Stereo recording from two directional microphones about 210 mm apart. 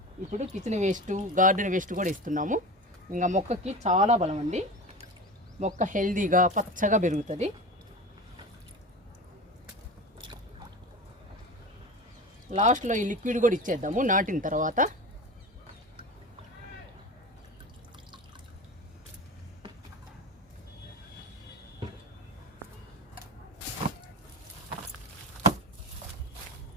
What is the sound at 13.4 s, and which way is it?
Speech, 40° right (ahead or behind).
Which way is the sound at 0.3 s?
35° right (ahead or behind).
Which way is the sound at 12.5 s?
35° right (ahead or behind).